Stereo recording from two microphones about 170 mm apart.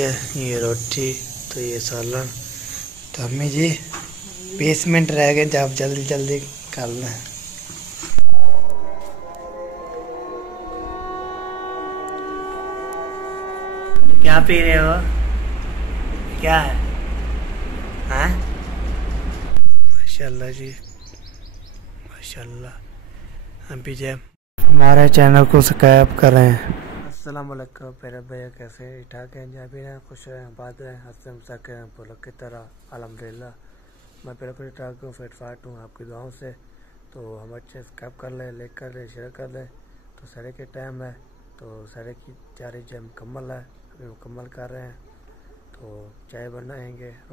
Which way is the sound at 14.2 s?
5° right (ahead or behind).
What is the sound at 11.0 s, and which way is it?
Train, 40° left (ahead or behind).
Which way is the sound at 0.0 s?
Centre (ahead or behind).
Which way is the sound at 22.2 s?
Centre (ahead or behind).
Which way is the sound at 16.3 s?
5° right (ahead or behind).